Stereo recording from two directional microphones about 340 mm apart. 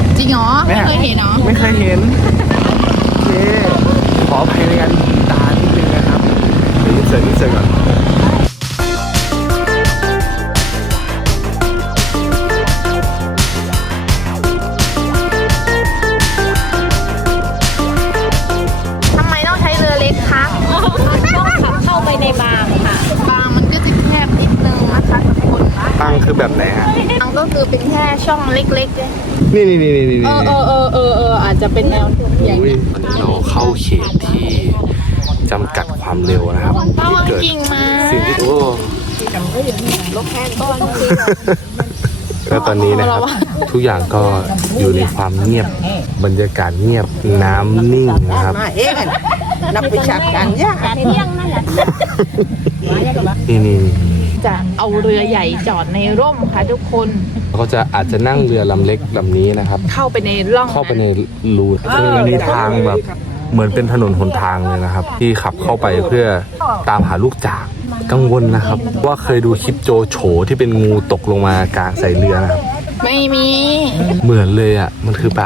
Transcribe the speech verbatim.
จริงเหรอไม่เคยเห็นเนาะไม่เคยเห็นโอเคขออภัยในการหินตานิดนึงนะครับเดี๋ยวเสร็จนี่เสร็จก่อนทำไมต้องใช้เรือเล็กคะต้องขับเข้าไปในบางค่ะบางมันก็จะแคบนิดนึงนะคะทุกคนบางคือแบบไหนฮะบางก็คือเป็นแค่ช่องเล็กๆเลยนี่นี่นี่นี่เออเออเออเออเอออาจจะเป็นแนวอย่างนี้เราเข้าเขตที่จำกัดความเร็วนะครับที่เกิดสิ่งที่โอ้แล้วตอนนี้นะครับทุกอย่างก็อยู่ในความเงียบบรรยากาศเงียบน้ำนิ่งนะครับนับวิชาการยากนี่นี่จะเอาเรือใหญ่จอดในร่มค่ะทุกคนเขาจะอาจจะนั่งเรือลำเล็กลำนี้นะครับเข้าไปในร่องเข้าไปในรูคือมีทางแบบเหมือนเป็นถนนหนทางเลยนะครับที่ขับเข้าไปเพื่อตามหาลูกจากกังวลนะครับว่าเคยดูคลิปโจโฉที่เป็นงูตกลงมากลางใส่เรือนะครับไม่มีเหมือนเลยอ่ะมันคือป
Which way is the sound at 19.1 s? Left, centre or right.
Centre.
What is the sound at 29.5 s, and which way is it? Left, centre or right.
Speech, right.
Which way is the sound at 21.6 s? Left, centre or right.
Centre.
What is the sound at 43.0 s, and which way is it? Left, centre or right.
Speech, centre.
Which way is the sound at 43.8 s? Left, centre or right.
Centre.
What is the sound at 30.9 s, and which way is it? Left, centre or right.
Speech, centre.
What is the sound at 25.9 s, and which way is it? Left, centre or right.
Vehicle, centre.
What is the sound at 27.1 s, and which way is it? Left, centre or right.
Speech, centre.